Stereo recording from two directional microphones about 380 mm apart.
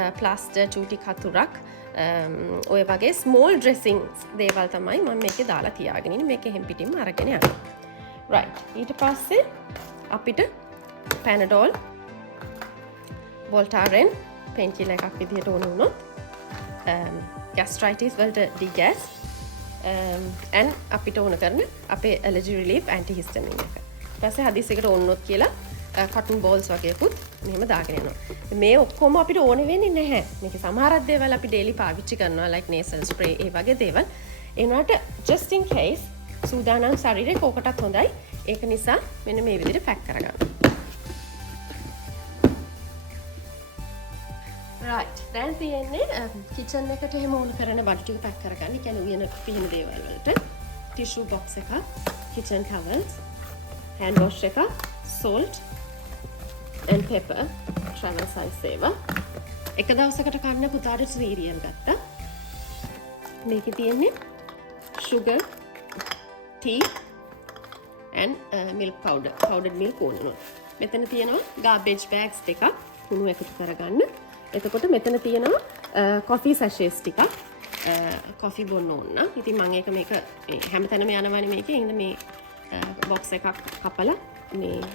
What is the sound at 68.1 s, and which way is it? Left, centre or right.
Speech, centre.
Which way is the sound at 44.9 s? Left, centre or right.
Centre.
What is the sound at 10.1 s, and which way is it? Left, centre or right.
Speech, right.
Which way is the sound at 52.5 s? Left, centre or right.
Centre.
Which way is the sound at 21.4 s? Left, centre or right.
Right.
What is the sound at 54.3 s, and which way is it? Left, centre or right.
A woman's voice, centre.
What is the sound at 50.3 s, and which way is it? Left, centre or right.
A woman's voice, centre.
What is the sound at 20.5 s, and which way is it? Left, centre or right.
Speech, right.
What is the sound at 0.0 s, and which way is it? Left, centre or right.
Speech, right.